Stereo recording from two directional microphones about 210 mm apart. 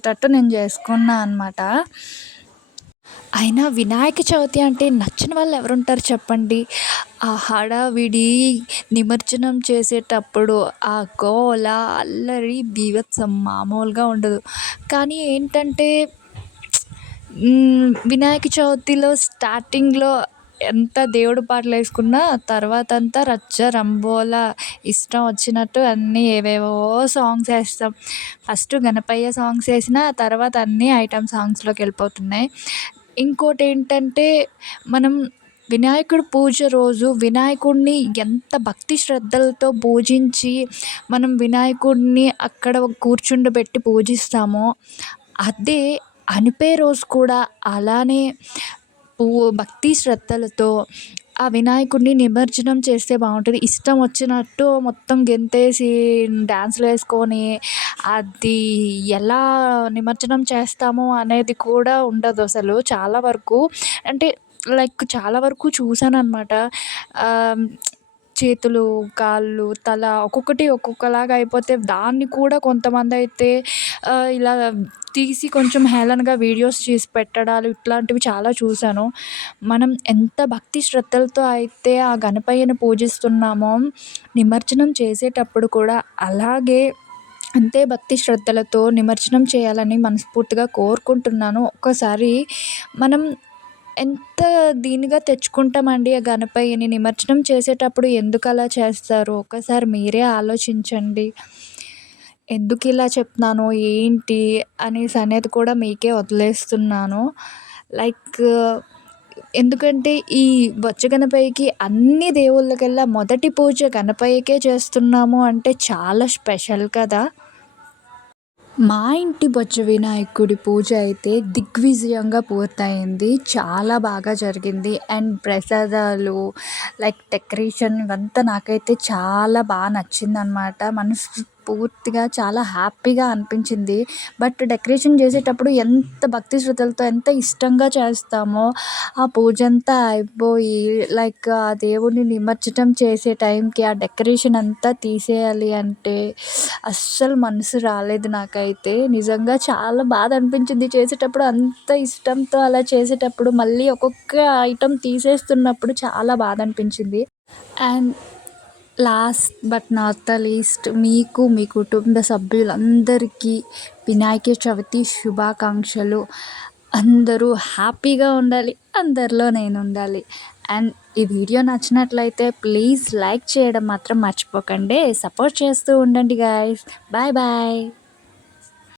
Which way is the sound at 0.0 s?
15° left (ahead or behind).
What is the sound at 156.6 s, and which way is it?
Speech, 15° left (ahead or behind).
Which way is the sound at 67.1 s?
50° left (ahead or behind).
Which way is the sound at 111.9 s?
30° left (ahead or behind).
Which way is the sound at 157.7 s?
25° left (ahead or behind).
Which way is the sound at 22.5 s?
40° left (ahead or behind).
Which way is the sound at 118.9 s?
30° left (ahead or behind).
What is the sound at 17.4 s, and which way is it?
Speech, 30° left (ahead or behind).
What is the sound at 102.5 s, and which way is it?
A woman's voice, 30° left (ahead or behind).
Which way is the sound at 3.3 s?
40° left (ahead or behind).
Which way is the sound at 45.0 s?
40° left (ahead or behind).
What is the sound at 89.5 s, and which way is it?
A woman's voice, 35° left (ahead or behind).